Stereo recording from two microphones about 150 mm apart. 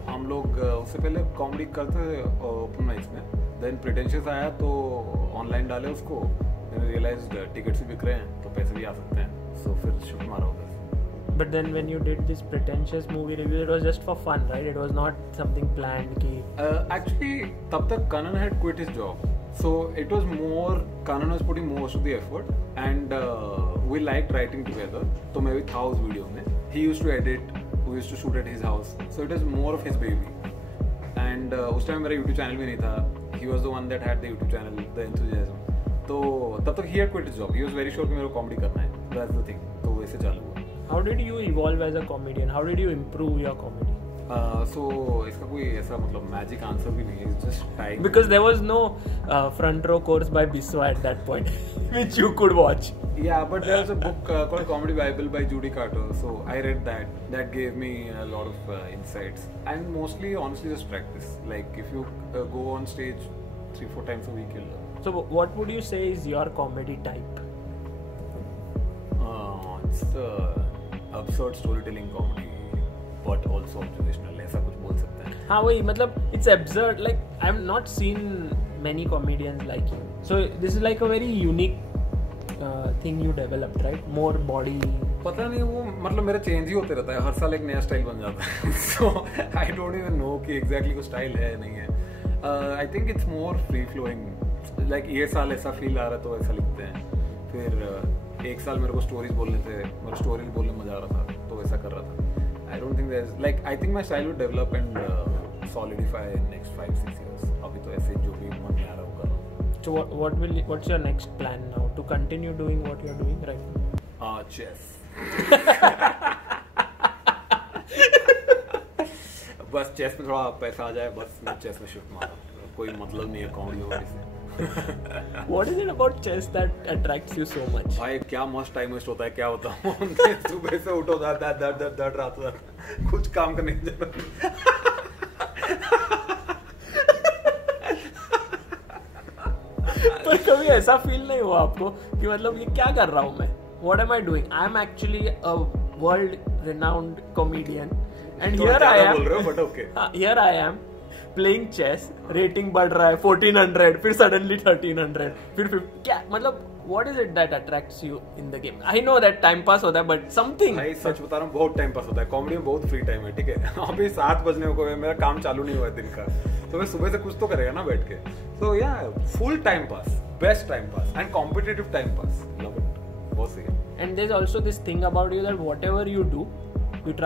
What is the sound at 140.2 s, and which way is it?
Speech, 30° left (ahead or behind).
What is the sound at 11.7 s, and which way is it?
Speech, 35° left (ahead or behind).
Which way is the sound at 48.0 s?
40° left (ahead or behind).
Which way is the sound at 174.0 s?
35° left (ahead or behind).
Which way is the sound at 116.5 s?
20° left (ahead or behind).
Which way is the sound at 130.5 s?
5° right (ahead or behind).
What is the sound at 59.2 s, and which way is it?
Speech, 10° right (ahead or behind).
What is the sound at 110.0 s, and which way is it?
Speech, 35° left (ahead or behind).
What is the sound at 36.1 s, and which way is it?
Speech, 5° right (ahead or behind).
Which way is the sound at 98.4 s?
5° right (ahead or behind).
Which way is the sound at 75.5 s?
35° left (ahead or behind).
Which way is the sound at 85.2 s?
10° right (ahead or behind).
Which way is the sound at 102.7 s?
10° right (ahead or behind).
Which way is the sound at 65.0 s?
40° left (ahead or behind).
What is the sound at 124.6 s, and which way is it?
Speech, 10° right (ahead or behind).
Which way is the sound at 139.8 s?
30° left (ahead or behind).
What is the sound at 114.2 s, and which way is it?
Speech, 10° right (ahead or behind).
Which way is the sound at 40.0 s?
10° right (ahead or behind).